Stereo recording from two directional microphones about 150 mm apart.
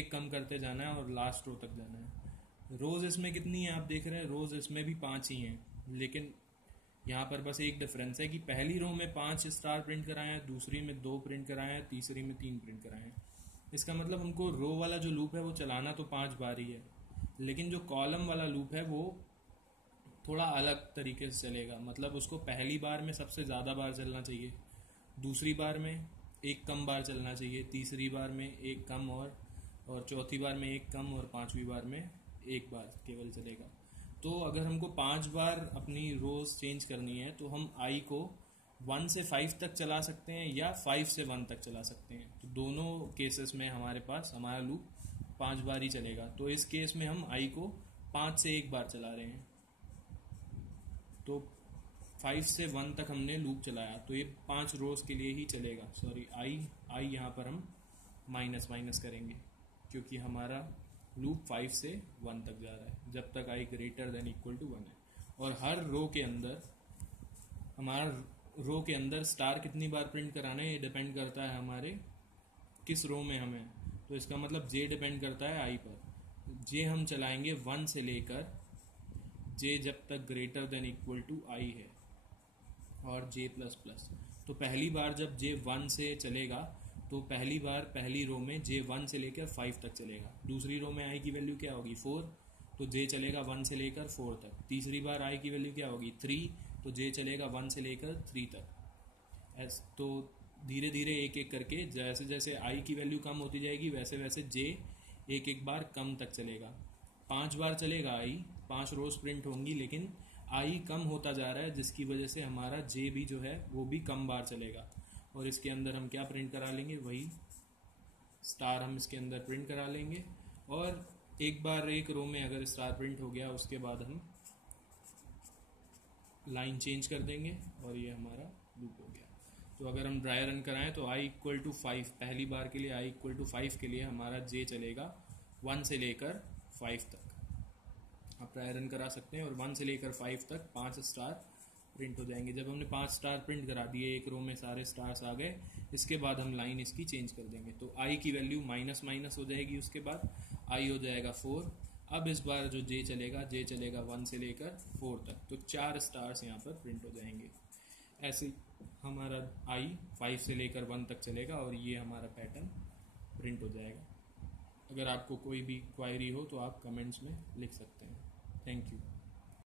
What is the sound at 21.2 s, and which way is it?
A man's voice, 55° right (ahead or behind).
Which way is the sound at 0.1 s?
55° right (ahead or behind).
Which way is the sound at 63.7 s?
55° right (ahead or behind).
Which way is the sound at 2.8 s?
60° right (ahead or behind).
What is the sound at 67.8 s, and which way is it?
Speech, 50° right (ahead or behind).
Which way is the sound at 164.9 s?
55° right (ahead or behind).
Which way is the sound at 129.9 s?
50° right (ahead or behind).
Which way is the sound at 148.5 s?
60° right (ahead or behind).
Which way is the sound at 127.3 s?
55° right (ahead or behind).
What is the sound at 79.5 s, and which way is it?
Speech, 55° right (ahead or behind).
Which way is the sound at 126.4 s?
55° right (ahead or behind).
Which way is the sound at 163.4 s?
50° right (ahead or behind).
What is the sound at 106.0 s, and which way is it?
A man's voice, 50° right (ahead or behind).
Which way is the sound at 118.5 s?
55° right (ahead or behind).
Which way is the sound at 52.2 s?
55° right (ahead or behind).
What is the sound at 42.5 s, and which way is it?
A man's voice, 55° right (ahead or behind).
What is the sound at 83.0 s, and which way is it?
Speech, 60° right (ahead or behind).